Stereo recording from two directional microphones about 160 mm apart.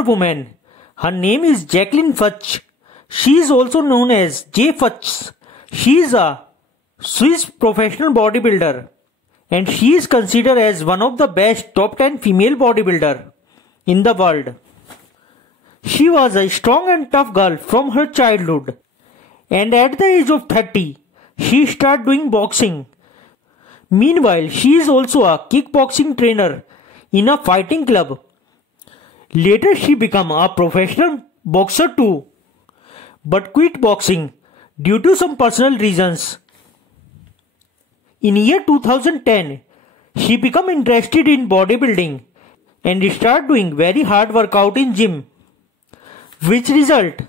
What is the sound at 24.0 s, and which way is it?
Speech, 50° left (ahead or behind).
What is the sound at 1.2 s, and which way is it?
A woman's voice, 45° left (ahead or behind).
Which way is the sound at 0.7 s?
40° left (ahead or behind).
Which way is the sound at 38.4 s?
50° left (ahead or behind).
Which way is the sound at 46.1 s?
45° left (ahead or behind).